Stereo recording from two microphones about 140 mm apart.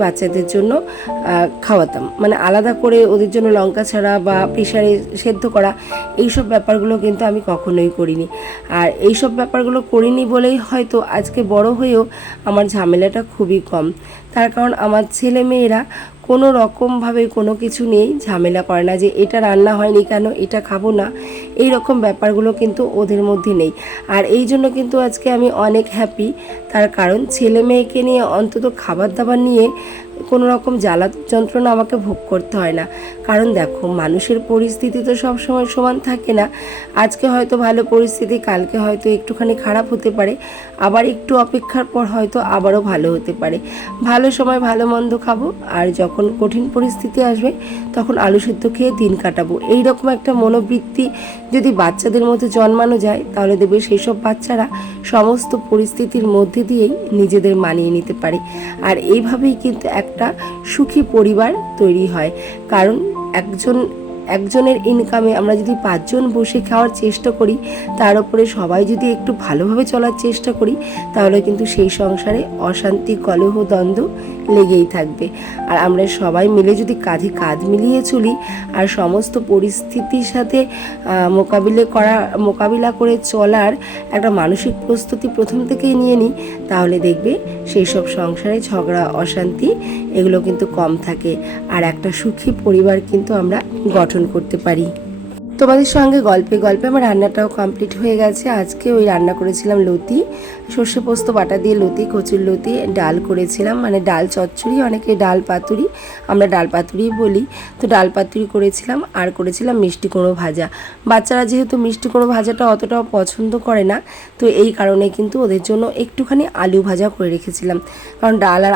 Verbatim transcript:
বাচ্চাদের জন্য খাওয়াতাম। মানে আলাদা করে ওদের জন্য লঙ্কা ছাড়া বা প্রেশারে সেদ্ধ করা এইসব ব্যাপারগুলো কিন্তু আমি কখনোই করিনি। আর এইসব ব্যাপারগুলো করিনি বলেই হয়তো আজকে বড় হয়েও আমার ঝামেলাটা খুবই কম। তার কারণ আমার ছেলে মেয়েরা কোনো রকমভাবে কোনো কিছু নিয়েই ঝামেলা করে না যে এটা রান্না হয়নি কেন, এটা খাবো না, এই রকম ব্যাপারগুলো কিন্তু ওদের মধ্যে নেই। আর এই জন্য কিন্তু আজকে আমি অনেক হ্যাপি। তার কারণ ছেলে মেয়েকে নিয়ে অন্তত খাবার দাবার নিয়ে কোনো রকম জ্বালা যন্ত্রণা আমাকে ভোগ করতে হয় না। কারণ দেখো, মানুষের পরিস্থিতি তো সব সময় সমান থাকে না। আজকে হয়তো ভালো পরিস্থিতি, কালকে হয়তো একটুখানি খারাপ হতে পারে, আবার একটু অপেক্ষার পর হয়তো আবারও ভালো হতে পারে। ভালো সময় ভালো মন্দ খাবো, আর যখন কঠিন পরিস্থিতি আসবে তখন আলু সেদ্ধ খেয়ে দিন কাটাবো। এই রকম একটা মনোবৃত্তি যদি বাচ্চাদের মধ্যে জন্মানো যায়, তাহলে দেখবে সেই সব বাচ্চারা সমস্ত পরিস্থিতির মধ্যে দিয়েই নিজেদের মানিয়ে নিতে পারে। আর এইভাবেই কিন্তু একটা সুখী পরিবার তৈরি হয়। কারণ একজন একজনের ইনকামে আমরা যদি পাঁচজন বসে খাওয়ার চেষ্টা করি, তার উপরে সবাই যদি একটু ভালোভাবে চলার চেষ্টা করি, তাহলে কিন্তু সেই সংসারে অশান্তি, কলহ, দ্বন্দ্ব লেগেই থাকবে। আর আমরা সবাই মিলে যদি কাঁধে কাঁধ মিলিয়ে চলি আর সমস্ত পরিস্থিতির সাথে মোকাবিলা করা মোকাবিলা করে চলার একটা মানসিক প্রস্তুতি প্রথম থেকেই নিয়ে নিই, তাহলে দেখবে সেই সব সংসারে ঝগড়া, অশান্তি এগুলো কিন্তু কম থাকে। আর একটা সুখী পরিবার কিন্তু আমরা গঠন করতে পারি। তোমাদের সঙ্গে গল্পে গল্পে আমার রান্নাটাও কমপ্লিট হয়ে গেছে। আজকে ওই রান্না করেছিলাম লতি, সর্ষে পোস্ত বাটা দিয়ে লতি, কচুর লতি, ডাল করেছিলাম, মানে ডাল চচ্চড়ি, অনেকে ডাল পাতুরি, আমরা ডাল পাতুরি বলি, তো ডাল পাতুরি করেছিলাম। আর করেছিলাম মিষ্টি কুমড়ো ভাজা। বাচ্চারা যেহেতু মিষ্টি কুমড়ো ভাজাটা অতটাও পছন্দ করে না, তো এই কারণে কিন্তু ওদের জন্য একটুখানি আলু ভাজা করে রেখেছিলাম। কারণ ডাল আর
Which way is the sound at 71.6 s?
20° right (ahead or behind).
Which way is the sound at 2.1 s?
20° right (ahead or behind).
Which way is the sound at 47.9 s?
20° right (ahead or behind).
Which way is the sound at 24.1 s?
20° right (ahead or behind).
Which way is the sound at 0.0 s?
25° right (ahead or behind).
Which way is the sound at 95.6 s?
25° right (ahead or behind).